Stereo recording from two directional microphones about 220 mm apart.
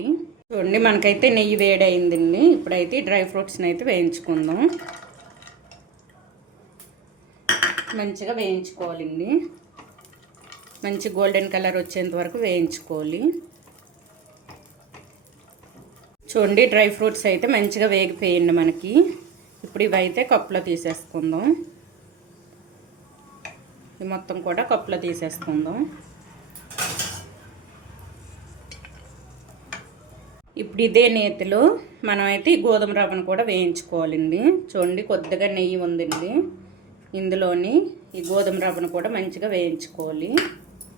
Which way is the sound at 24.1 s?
50° right (ahead or behind).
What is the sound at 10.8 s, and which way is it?
Speech, 45° right (ahead or behind).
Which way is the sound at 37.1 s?
45° right (ahead or behind).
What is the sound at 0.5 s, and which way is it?
Speech, 45° right (ahead or behind).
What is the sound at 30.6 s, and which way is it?
Speech, 50° right (ahead or behind).